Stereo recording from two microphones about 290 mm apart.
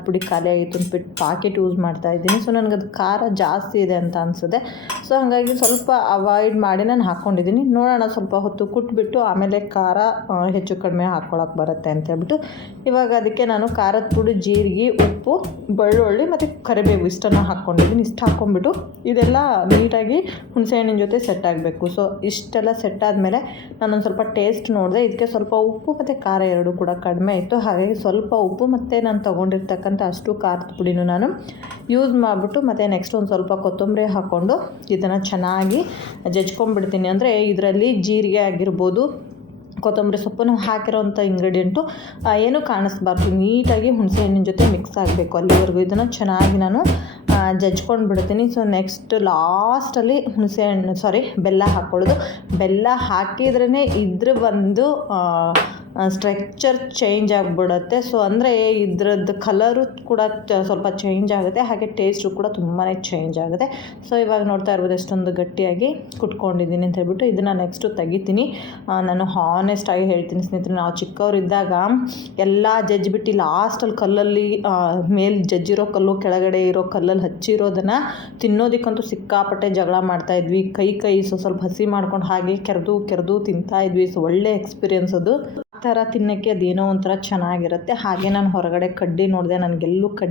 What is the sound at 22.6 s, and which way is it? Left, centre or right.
A woman's voice, centre.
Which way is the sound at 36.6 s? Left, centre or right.
Left.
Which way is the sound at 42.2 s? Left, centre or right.
Centre.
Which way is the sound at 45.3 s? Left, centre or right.
Centre.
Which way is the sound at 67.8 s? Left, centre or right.
Centre.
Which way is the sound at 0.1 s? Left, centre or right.
Centre.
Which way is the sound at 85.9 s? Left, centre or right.
Left.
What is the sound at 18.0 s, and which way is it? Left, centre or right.
Speech, centre.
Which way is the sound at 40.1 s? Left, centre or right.
Centre.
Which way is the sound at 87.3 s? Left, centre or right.
Centre.